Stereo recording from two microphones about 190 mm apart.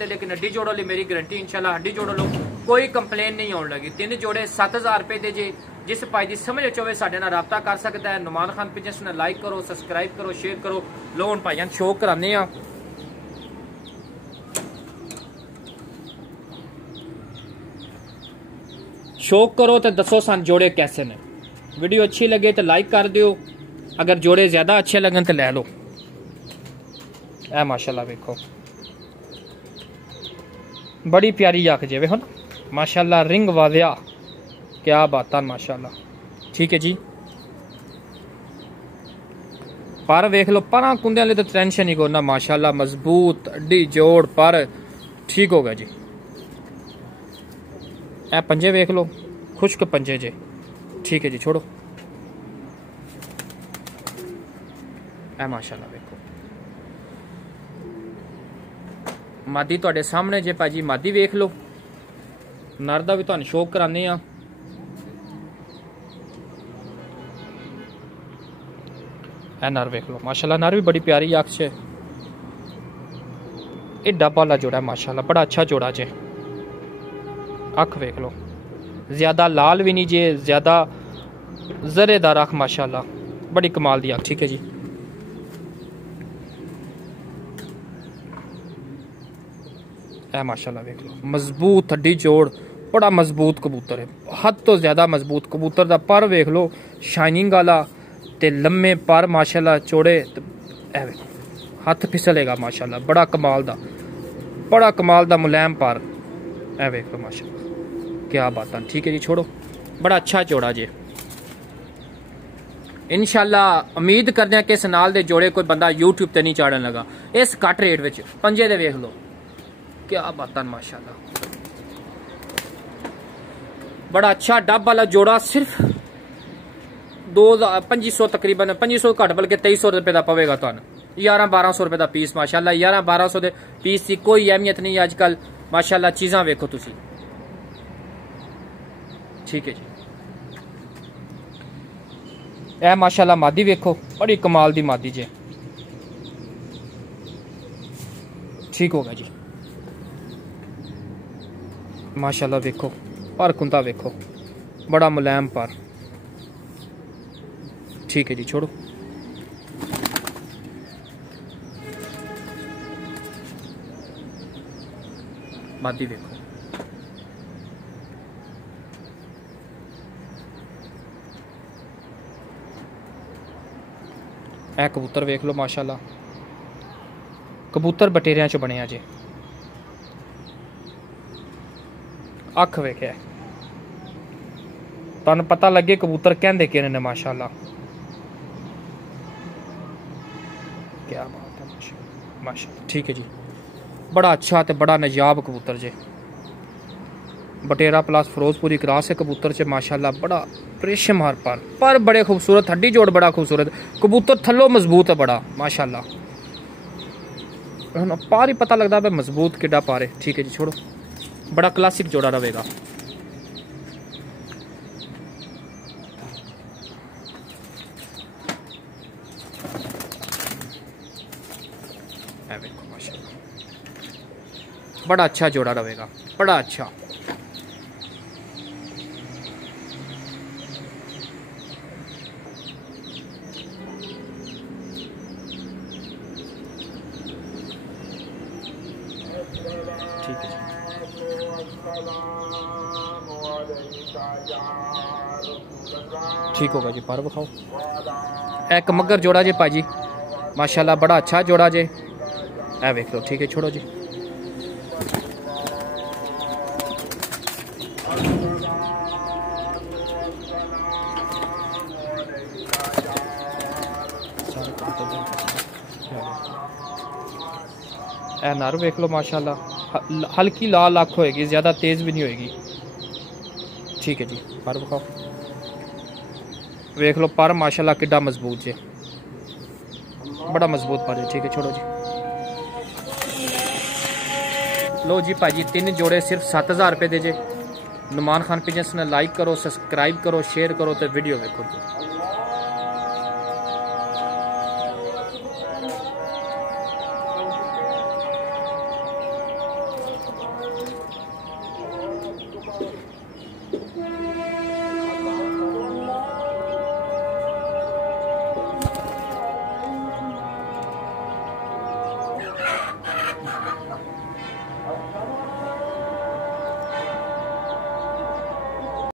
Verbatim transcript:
लेकिन हड्डी जोड़ो ली मेरी गारंटी इंशाल्लाह हड्डी जोड़ो लो कोई कंप्लेन नहीं आने लगी। तीन जोड़े सत्त हजार रुपए दे जे जिस भाई की समझ होवे साडे नाल राबता कर सकता है। नुमान खान पिजन्स ने लाइक करो सबसक्राइब करो शेयर करो। लो हुण भाईयां शो कराने आ शौक करो तो दसो सन जोड़े कैसे ने। वीडियो अच्छी लगे तो लाइक कर दियो, अगर जोड़े ज्यादा अच्छे लगन तो ले लो। ए माशाल्लाह देखो बड़ी प्यारी आख जेवे हो ना माशाल्लाह रिंग वादिया क्या बात है माशाल्लाह। ठीक है जी पर वेख लो पर कुंदे वाले तो टेंशन ही कोना माशाल्लाह मजबूत अड्डी जोड़ पर ठीक हो गया जी। ए पंजे वेख लो खुश्क पंजे जे। ठीक है जी छोड़ो ए माशाल्लाह देखो मादी तुहाडे सामने जे भाजी मादी वेख लो। नर दा भी तुहानू शौक कराने आ। ए नर वेख लो माशाल्लाह नर भी बड़ी प्यारी अख है। एडा बाला जोड़ा है माशाल्लाह बड़ा अच्छा जोड़ा जे। अख वेख लो ज्यादा लाल भी नहीं जे ज्यादा जरेदार अख माशाल्लाह बड़ी कमाल दी अख। ठीक है जी ए माशाल्लाह देख लो मजबूत हड्डी जोड़ बड़ा मजबूत कबूतर है हद तो ज्यादा मजबूत कबूतर दा पर वेख लो शाइनिंग वाला ते लम्मे पर माशाल्लाह चौड़े ए वेखो हथ फिसलेगा माशाल्लाह बड़ा कमाल दा बड़ा कमाल दा मुलायम पर ए वेख लो माशाल्लाह क्या बात है। ठीक है जी छोड़ो बड़ा अच्छा जोड़ा जे। इंशाल्लाह उम्मीद करते हैं कि इस नाल दे जोड़े कोई बंदा यूट्यूब ते नहीं चाड़न लगा। इस घट रेट विच पंजे दे वेख लो क्या बात है माशाल्लाह बड़ा अच्छा डब वाला जोड़ा सिर्फ दो पच्ची सौ तकरीबन पच्ची सौ घट बल्कि तेईस सौ रुपए का पवेगा तुहानू ग्यारह बारह सौ रुपए का पीस माशाल्लाह ग्यारह बारह सौ के पीस की कोई अहमियत नहीं अजकल माशाल्लाह चीज़ां वेखो तुसी। ठीक है जी ए माशाल्लाह मादी वेखो बड़ी कमाल दी मादी जे। ठीक होगा जी माशाल्लाह वेखो पर कुंदा वेखो बड़ा मुलायम पर। ठीक है जी छोड़ो मादी वेखो ਇਹ कबूतर वेख लो माशाअल्लाह, कबूतर बटेरिया चो बने जे। अख वेख्या तुहानूं पता लगे कबूतर कहंदे किहड़े ने माशाअल्लाह। क्या बात है माशाअल्लाह। ठीक है जी, बड़ा अच्छा ते बड़ा नजाब कबूतर जे। बटेरा प्लस फिरोजपुरी क्रॉस है कबूतर से माशाअल्लाह, बड़ा रेशमदार पर पर बड़े खूबसूरत, हड्डी जोड़ बड़ा खूबसूरत कबूतर, थल्लो मजबूत है बड़ा माशाअल्लाह। पार ही पता लगता है मजबूत किड्डा पार है। ठीक है जी, छोड़ो, बड़ा क्लासिक जोड़ा रहेगा। बड़ा अच्छा जोड़ा रहेगा, बड़ा अच्छा। ठीक है ठीक होगा जी, पर दिखाओ। एक मगर जोड़ा जे भाजी माशाल्लाह, बड़ा अच्छा जोड़ा जे, ए देख लो। ठीक है, छोड़ो जी। ए नर वेख लो माशाल्लाह, हल्की लाल अख होएगी, ज़्यादा तेज़ भी नहीं होएगी। ठीक है जी, पर दिखाओ। वेख लो पर माशाल्लाह किड्डा मजबूत जे, बड़ा मजबूत पर है। ठीक है, छोड़ो जी। लो जी भाजी, तीन जोड़े सिर्फ सत्त हज़ार रुपये दे जे। नुमान खान पिजन्स ने लाइक करो, सब्सक्राइब करो, शेयर करो तो वीडियो देखो।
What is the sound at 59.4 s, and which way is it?
Speech, 25° right (ahead or behind).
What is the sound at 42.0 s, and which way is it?
A man's voice, 15° right (ahead or behind).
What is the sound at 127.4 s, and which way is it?
Speech, 25° right (ahead or behind).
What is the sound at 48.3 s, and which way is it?
Speech, 20° right (ahead or behind).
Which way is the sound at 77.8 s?
15° right (ahead or behind).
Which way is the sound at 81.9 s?
15° right (ahead or behind).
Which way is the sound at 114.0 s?
20° right (ahead or behind).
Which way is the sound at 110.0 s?
30° right (ahead or behind).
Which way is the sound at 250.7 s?
15° right (ahead or behind).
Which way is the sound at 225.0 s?
20° right (ahead or behind).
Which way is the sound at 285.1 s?
20° right (ahead or behind).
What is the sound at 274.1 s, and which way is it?
Speech, 15° right (ahead or behind).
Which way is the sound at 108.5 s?
10° right (ahead or behind).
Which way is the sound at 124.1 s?
20° right (ahead or behind).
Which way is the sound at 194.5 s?
20° right (ahead or behind).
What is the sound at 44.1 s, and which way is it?
Speech, 15° right (ahead or behind).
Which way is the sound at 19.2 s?
35° right (ahead or behind).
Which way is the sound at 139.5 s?
20° right (ahead or behind).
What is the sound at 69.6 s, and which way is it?
A man's voice, 15° right (ahead or behind).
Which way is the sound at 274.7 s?
25° right (ahead or behind).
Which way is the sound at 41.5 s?
5° left (ahead or behind).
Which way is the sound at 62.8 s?
30° right (ahead or behind).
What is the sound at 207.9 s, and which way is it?
Speech, 10° right (ahead or behind).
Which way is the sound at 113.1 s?
20° right (ahead or behind).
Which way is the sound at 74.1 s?
15° right (ahead or behind).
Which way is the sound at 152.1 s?
15° right (ahead or behind).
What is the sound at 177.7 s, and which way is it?
Speech, 15° right (ahead or behind).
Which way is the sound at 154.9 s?
15° right (ahead or behind).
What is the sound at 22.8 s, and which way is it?
A man's voice, 40° right (ahead or behind).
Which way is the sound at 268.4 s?
5° left (ahead or behind).